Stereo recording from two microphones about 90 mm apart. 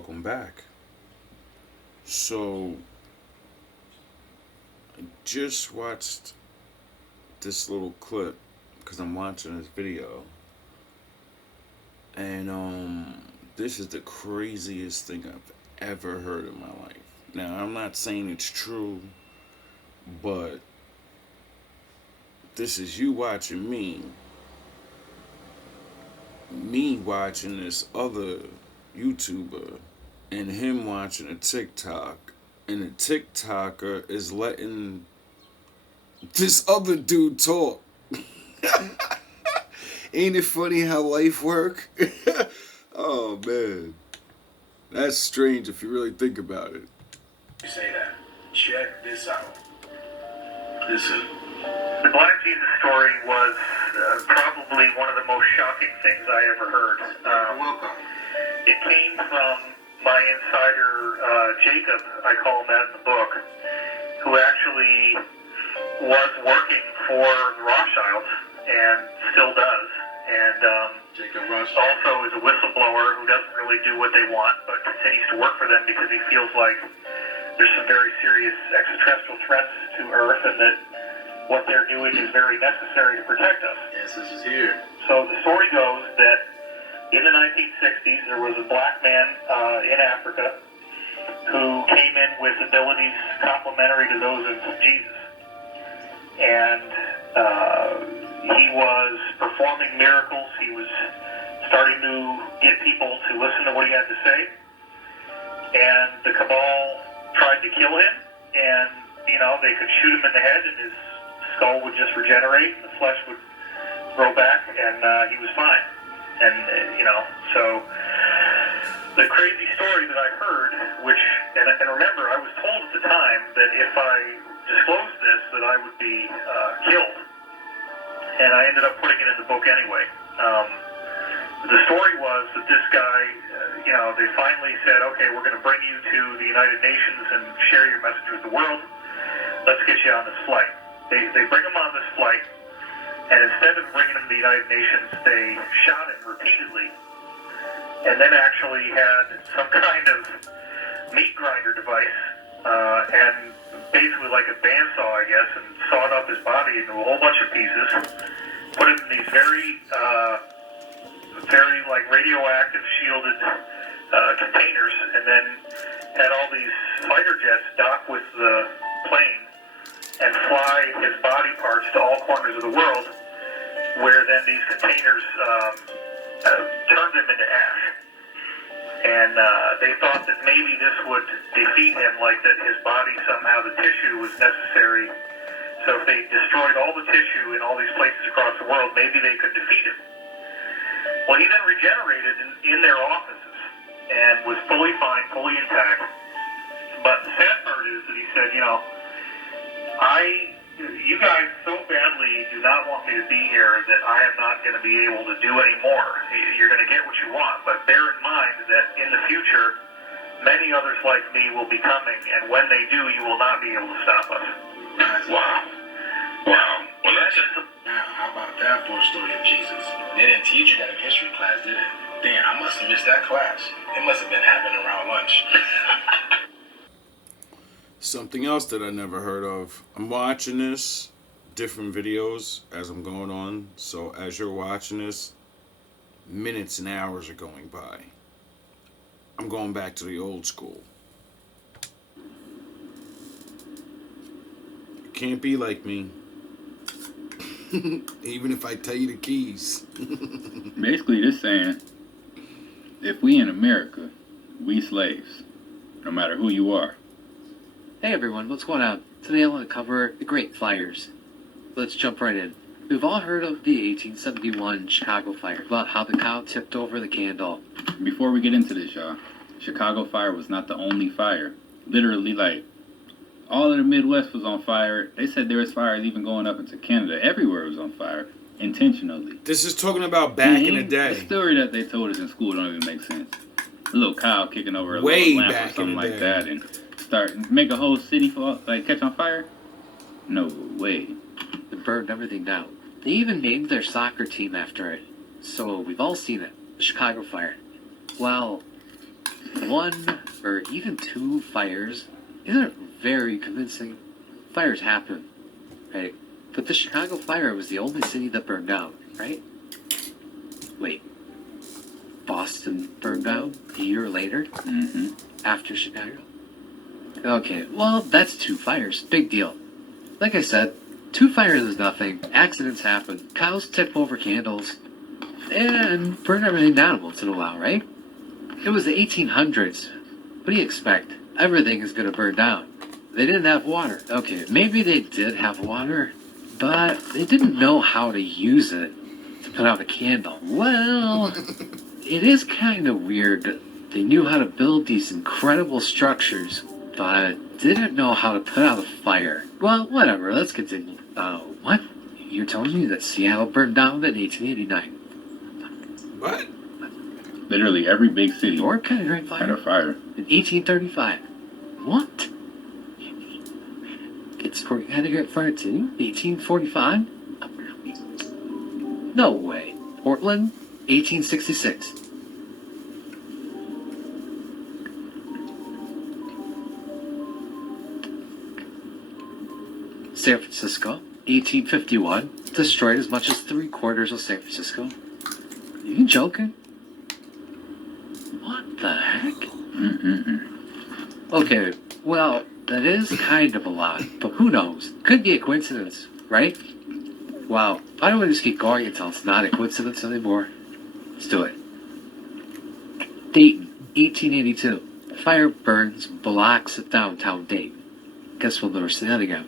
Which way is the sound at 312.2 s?
60° left (ahead or behind).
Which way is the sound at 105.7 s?
55° left (ahead or behind).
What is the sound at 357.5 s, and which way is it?
Speech, 55° left (ahead or behind).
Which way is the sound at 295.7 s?
60° left (ahead or behind).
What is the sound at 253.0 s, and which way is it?
A man's voice, 55° left (ahead or behind).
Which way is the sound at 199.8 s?
60° left (ahead or behind).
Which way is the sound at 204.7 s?
55° left (ahead or behind).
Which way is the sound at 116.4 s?
55° left (ahead or behind).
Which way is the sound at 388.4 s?
60° left (ahead or behind).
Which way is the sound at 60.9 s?
35° left (ahead or behind).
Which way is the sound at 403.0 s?
60° left (ahead or behind).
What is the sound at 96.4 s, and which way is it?
Speech, 55° left (ahead or behind).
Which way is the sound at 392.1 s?
55° left (ahead or behind).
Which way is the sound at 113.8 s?
55° left (ahead or behind).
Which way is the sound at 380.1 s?
60° left (ahead or behind).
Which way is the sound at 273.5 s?
55° left (ahead or behind).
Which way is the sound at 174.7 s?
45° left (ahead or behind).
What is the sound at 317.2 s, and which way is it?
Speech, 60° left (ahead or behind).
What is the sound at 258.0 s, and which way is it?
A man's voice, 55° left (ahead or behind).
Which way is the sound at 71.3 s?
55° left (ahead or behind).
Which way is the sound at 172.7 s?
55° left (ahead or behind).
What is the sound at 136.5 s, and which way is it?
Speech, 50° left (ahead or behind).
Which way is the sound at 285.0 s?
Centre (ahead or behind).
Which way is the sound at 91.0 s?
55° left (ahead or behind).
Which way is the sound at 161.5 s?
55° left (ahead or behind).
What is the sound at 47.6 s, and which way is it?
A man's voice, 60° left (ahead or behind).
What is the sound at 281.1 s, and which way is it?
Speech, 55° left (ahead or behind).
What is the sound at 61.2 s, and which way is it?
Speech, 50° left (ahead or behind).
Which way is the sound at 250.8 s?
60° left (ahead or behind).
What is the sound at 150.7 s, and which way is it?
Radio, 55° left (ahead or behind).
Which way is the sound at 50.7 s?
60° left (ahead or behind).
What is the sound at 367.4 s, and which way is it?
Music, 60° left (ahead or behind).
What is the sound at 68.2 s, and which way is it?
Music, 55° left (ahead or behind).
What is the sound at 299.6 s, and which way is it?
Speech, 55° left (ahead or behind).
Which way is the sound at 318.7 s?
60° left (ahead or behind).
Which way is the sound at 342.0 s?
55° left (ahead or behind).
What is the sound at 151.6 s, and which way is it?
A man's voice, 50° left (ahead or behind).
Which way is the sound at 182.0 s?
55° left (ahead or behind).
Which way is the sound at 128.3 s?
55° left (ahead or behind).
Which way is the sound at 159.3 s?
60° left (ahead or behind).